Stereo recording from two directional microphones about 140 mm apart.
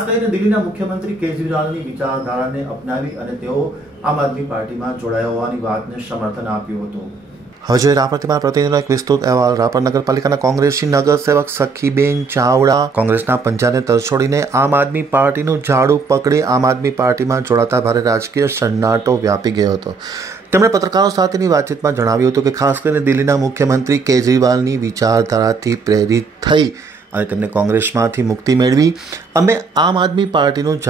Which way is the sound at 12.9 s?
15° right (ahead or behind).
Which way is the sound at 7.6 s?
25° right (ahead or behind).